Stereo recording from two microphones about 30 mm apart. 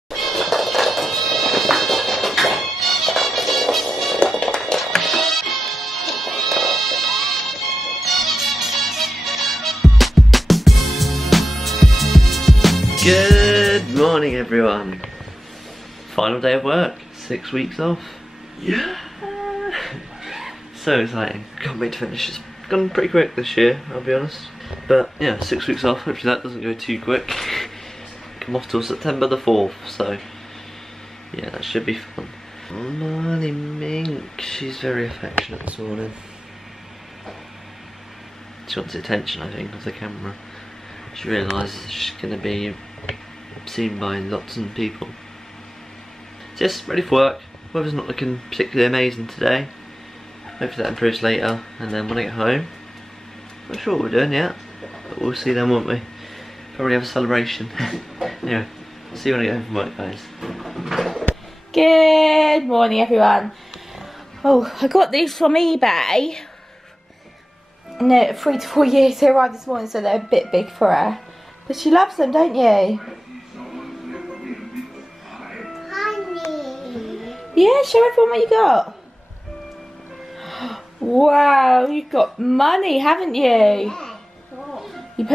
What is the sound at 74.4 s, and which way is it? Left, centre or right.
Music, centre.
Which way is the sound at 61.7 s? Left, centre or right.
Centre.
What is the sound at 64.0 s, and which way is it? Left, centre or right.
A woman's voice, centre.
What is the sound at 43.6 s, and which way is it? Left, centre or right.
Speech, centre.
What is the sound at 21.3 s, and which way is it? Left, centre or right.
A man's voice, centre.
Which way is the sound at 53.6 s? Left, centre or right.
Centre.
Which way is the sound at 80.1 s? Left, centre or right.
Centre.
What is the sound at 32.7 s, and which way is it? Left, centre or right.
Speech, left.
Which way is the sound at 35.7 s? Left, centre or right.
Right.